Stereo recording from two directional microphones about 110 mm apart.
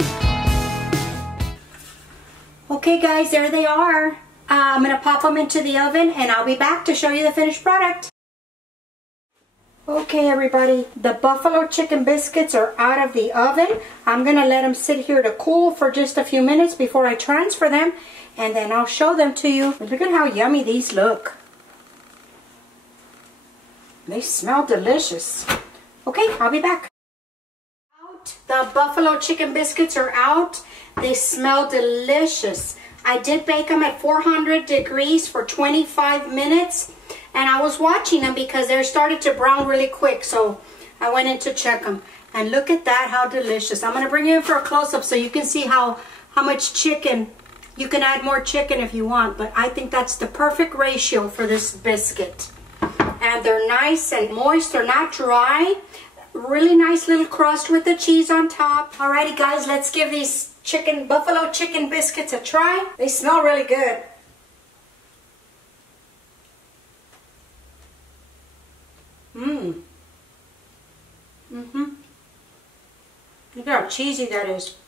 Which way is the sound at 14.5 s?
15° right (ahead or behind).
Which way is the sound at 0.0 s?
Centre (ahead or behind).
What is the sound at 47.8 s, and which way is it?
Speech, 5° right (ahead or behind).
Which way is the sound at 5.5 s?
10° right (ahead or behind).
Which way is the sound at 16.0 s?
15° right (ahead or behind).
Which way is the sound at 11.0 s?
15° right (ahead or behind).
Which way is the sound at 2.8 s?
10° right (ahead or behind).